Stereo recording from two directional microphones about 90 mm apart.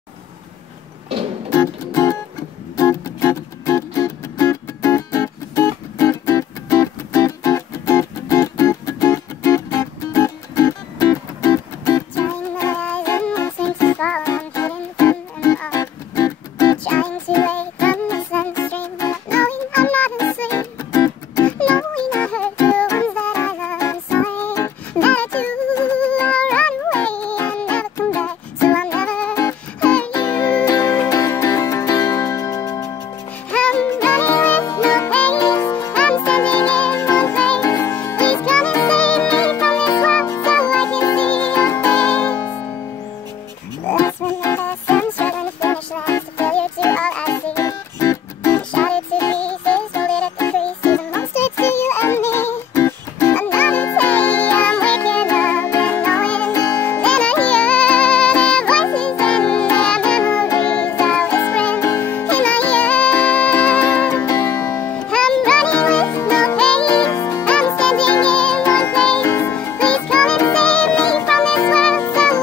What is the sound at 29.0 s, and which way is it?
Music, 15° left (ahead or behind).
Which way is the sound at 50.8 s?
30° left (ahead or behind).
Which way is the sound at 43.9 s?
35° left (ahead or behind).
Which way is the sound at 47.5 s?
35° left (ahead or behind).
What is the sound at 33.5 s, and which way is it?
Music, 15° left (ahead or behind).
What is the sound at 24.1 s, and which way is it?
Music, 20° left (ahead or behind).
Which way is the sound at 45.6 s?
35° left (ahead or behind).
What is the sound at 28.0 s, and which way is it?
Music, 30° left (ahead or behind).